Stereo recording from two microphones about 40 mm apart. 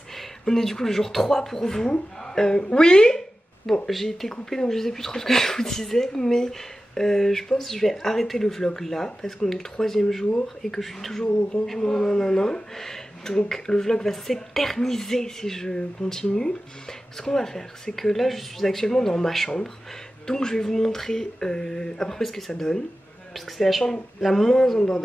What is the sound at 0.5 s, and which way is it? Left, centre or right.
Speech, centre.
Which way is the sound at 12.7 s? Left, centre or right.
Centre.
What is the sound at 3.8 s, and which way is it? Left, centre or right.
Speech, centre.